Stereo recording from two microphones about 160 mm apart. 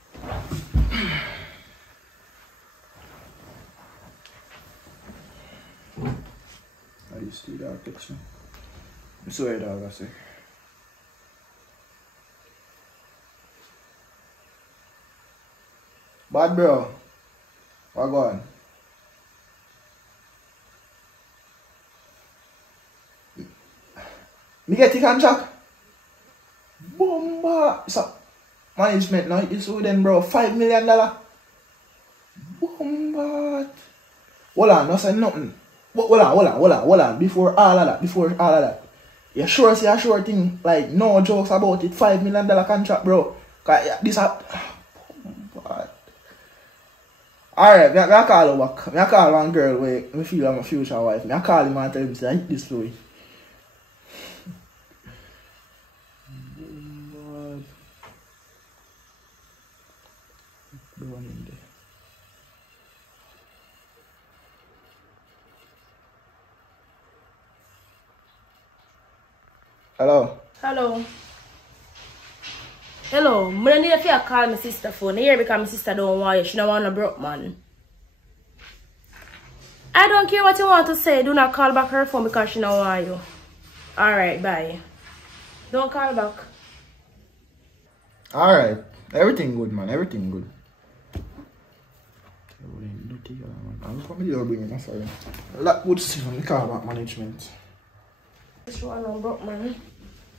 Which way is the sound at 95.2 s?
Centre (ahead or behind).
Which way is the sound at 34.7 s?
15° right (ahead or behind).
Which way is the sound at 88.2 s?
65° right (ahead or behind).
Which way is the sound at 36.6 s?
20° right (ahead or behind).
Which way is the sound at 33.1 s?
15° right (ahead or behind).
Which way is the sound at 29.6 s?
15° right (ahead or behind).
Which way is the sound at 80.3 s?
15° right (ahead or behind).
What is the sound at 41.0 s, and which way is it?
Speech, 15° right (ahead or behind).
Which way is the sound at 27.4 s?
20° right (ahead or behind).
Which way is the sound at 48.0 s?
15° right (ahead or behind).